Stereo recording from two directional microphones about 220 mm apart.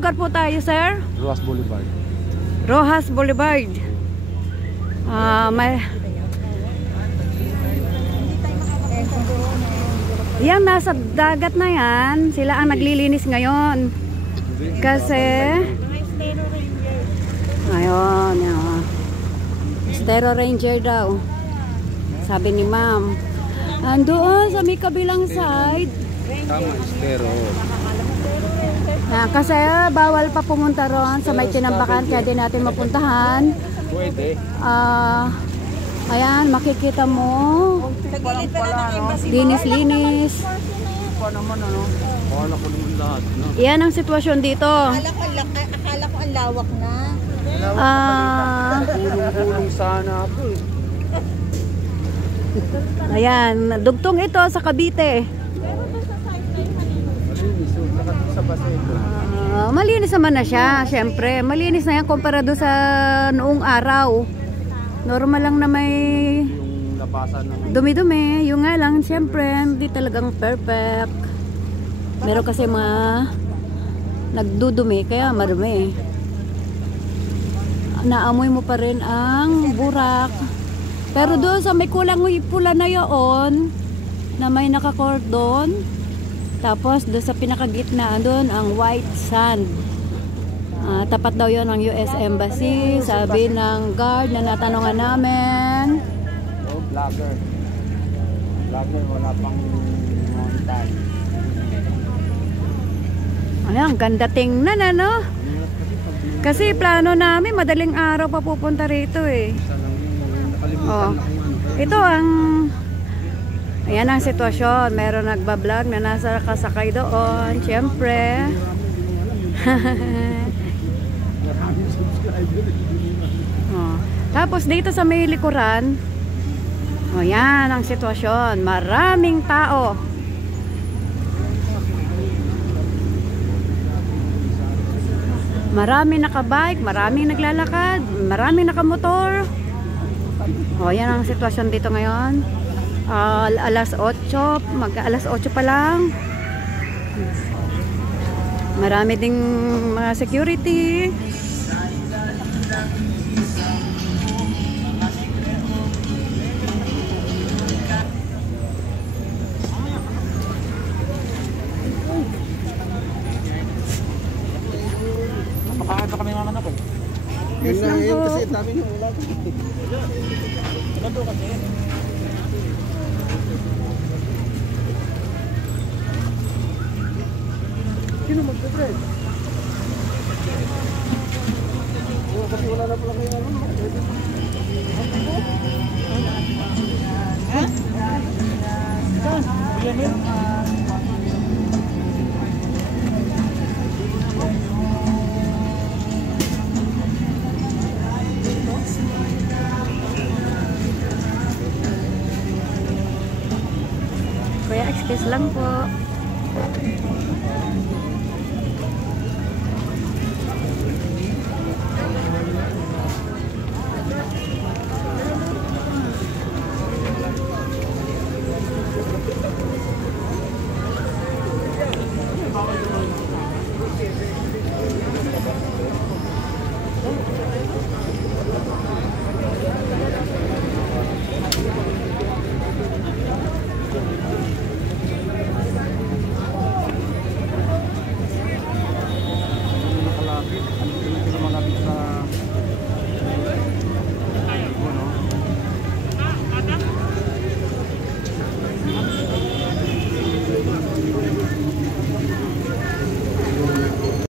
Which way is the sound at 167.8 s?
45° left (ahead or behind).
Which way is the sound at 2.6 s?
Centre (ahead or behind).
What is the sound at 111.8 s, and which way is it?
Speech, 5° left (ahead or behind).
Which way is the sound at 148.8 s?
Centre (ahead or behind).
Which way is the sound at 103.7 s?
5° right (ahead or behind).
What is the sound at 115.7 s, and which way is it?
Speech, 5° right (ahead or behind).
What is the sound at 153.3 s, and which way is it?
Music, 45° right (ahead or behind).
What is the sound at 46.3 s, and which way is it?
Vehicle, 25° right (ahead or behind).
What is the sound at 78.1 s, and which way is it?
Speech, 20° left (ahead or behind).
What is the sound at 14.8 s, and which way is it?
Speech, centre (ahead or behind).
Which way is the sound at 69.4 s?
15° left (ahead or behind).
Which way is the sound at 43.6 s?
Centre (ahead or behind).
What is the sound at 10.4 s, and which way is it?
Speech, 10° right (ahead or behind).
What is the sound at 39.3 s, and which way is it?
Speech, 20° left (ahead or behind).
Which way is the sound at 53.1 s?
10° right (ahead or behind).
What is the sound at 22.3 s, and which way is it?
Speech, 20° left (ahead or behind).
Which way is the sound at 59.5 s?
Centre (ahead or behind).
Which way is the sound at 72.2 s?
25° left (ahead or behind).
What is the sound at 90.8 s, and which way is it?
Speech, 25° left (ahead or behind).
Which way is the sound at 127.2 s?
Centre (ahead or behind).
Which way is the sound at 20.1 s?
20° left (ahead or behind).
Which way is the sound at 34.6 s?
20° left (ahead or behind).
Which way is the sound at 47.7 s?
5° right (ahead or behind).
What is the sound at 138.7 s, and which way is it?
Speech, 5° left (ahead or behind).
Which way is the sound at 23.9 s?
25° left (ahead or behind).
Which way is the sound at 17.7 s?
10° left (ahead or behind).